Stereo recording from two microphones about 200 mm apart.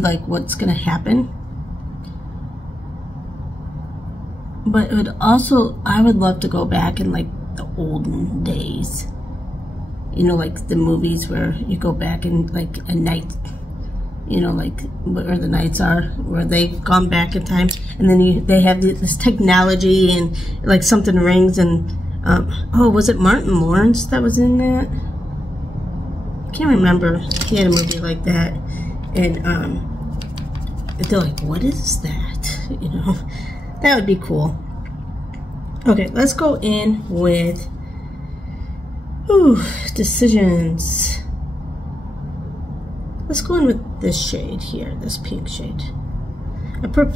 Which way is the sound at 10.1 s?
10° left (ahead or behind).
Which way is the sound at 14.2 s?
10° left (ahead or behind).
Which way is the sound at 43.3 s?
5° left (ahead or behind).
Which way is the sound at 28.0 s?
5° left (ahead or behind).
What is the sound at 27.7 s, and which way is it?
Speech, 20° right (ahead or behind).